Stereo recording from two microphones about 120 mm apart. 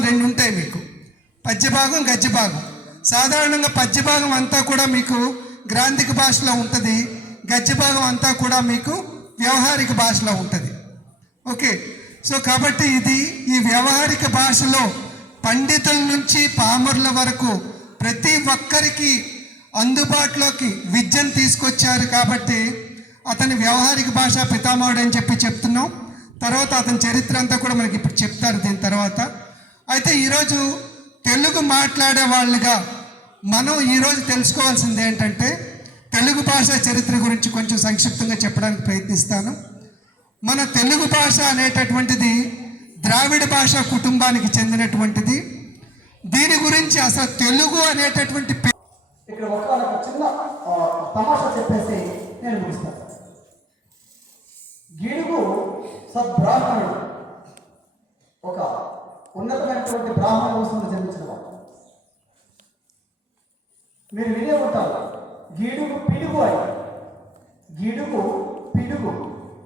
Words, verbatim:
రెండు ఉంటాయి మీకు, పద్యభాగం గద్యభాగం. సాధారణంగా పద్యభాగం అంతా కూడా మీకు గ్రాంధిక భాషలో ఉంటుంది, గద్యభాగం అంతా కూడా మీకు వ్యవహారిక భాషలో ఉంటుంది. ఓకే, సో కాబట్టి ఇది ఈ వ్యవహారిక భాషలో పండితుల నుంచి పామరుల వరకు ప్రతి ఒక్కరికి అందుబాటులోకి విద్యను తీసుకొచ్చారు. కాబట్టి అతని వ్యవహారిక భాషా పితామహుడు అని చెప్పి చెప్తున్నాం. తర్వాత అతని చరిత్ర అంతా కూడా మనకి ఇప్పుడు చెప్తారు దీని తర్వాత. అయితే ఈరోజు తెలుగు మాట్లాడే వాళ్ళుగా మనం ఈరోజు తెలుసుకోవాల్సింది ఏంటంటే తెలుగు భాష చరిత్ర గురించి కొంచెం సంక్షిప్తంగా చెప్పడానికి ప్రయత్నిస్తాను. మన తెలుగు భాష అనేటటువంటిది ద్రావిడ భాష కుటుంబానికి చెందినటువంటిది. దీని గురించి అసలు తెలుగు అనేటటువంటి ఇక్కడ ఒక చిన్న తమాషా చెప్పేసి నేను ముగిస్తాను. గిడుగు సద్బ్రాహ్మణుడు, ఒక ఉన్నతమైనటువంటి బ్రాహ్మణ వంశంలో జన్మించిన వాడు. మీరు వినే ఉంటారు గిడుగు పిడుగు అని. గిడుగు పిడుగు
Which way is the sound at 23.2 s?
20° left (ahead or behind).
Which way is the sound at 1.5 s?
20° left (ahead or behind).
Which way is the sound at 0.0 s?
20° left (ahead or behind).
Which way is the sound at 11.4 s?
20° left (ahead or behind).